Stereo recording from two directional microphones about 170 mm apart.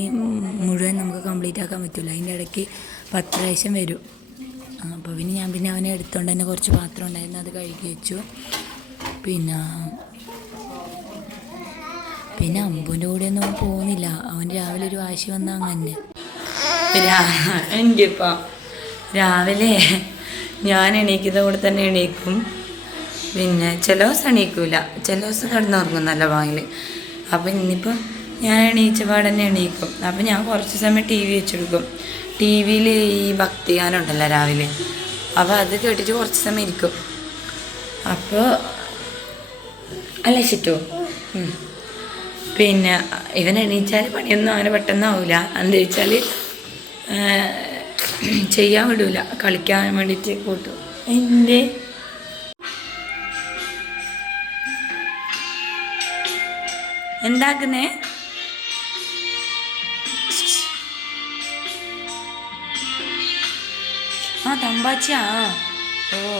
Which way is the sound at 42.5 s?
Centre (ahead or behind).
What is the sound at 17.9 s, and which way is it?
Speech, 10° right (ahead or behind).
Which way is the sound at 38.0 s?
5° left (ahead or behind).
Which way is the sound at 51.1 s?
10° right (ahead or behind).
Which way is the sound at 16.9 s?
Centre (ahead or behind).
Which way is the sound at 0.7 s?
15° left (ahead or behind).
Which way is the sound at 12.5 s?
30° left (ahead or behind).